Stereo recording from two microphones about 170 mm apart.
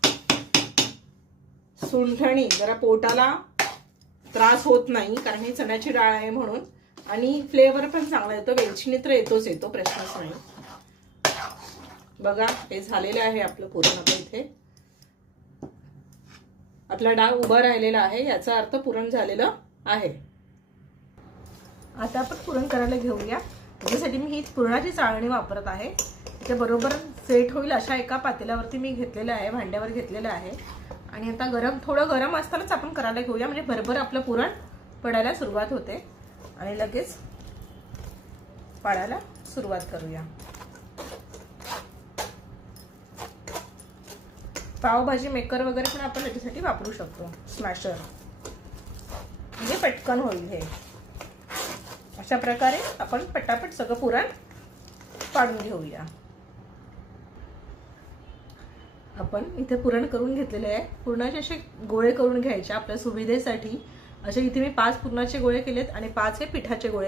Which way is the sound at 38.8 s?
15° left (ahead or behind).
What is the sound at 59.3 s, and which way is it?
A woman's voice, 5° left (ahead or behind).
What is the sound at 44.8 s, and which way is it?
A woman's voice, 10° left (ahead or behind).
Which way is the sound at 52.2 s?
15° left (ahead or behind).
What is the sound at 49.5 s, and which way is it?
Speech, 10° left (ahead or behind).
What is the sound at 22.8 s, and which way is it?
A woman's voice, 5° left (ahead or behind).